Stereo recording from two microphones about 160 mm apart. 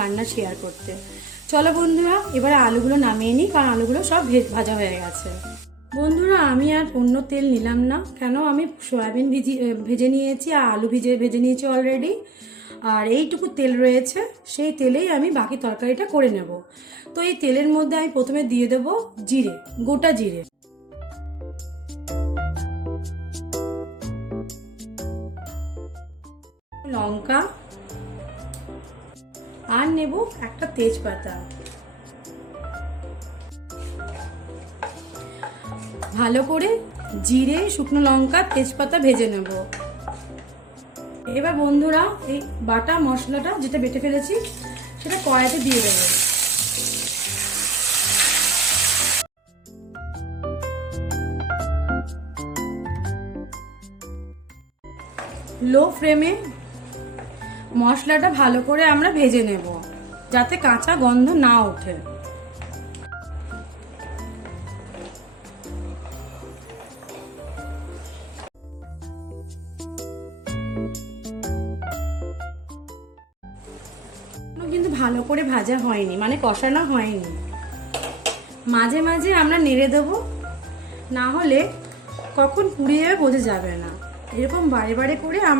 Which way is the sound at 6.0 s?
90° right.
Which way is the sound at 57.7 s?
65° right (ahead or behind).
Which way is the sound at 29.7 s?
55° right (ahead or behind).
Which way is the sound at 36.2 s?
60° right (ahead or behind).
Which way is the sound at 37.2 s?
75° right (ahead or behind).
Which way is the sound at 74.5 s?
70° right (ahead or behind).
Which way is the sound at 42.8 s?
75° right (ahead or behind).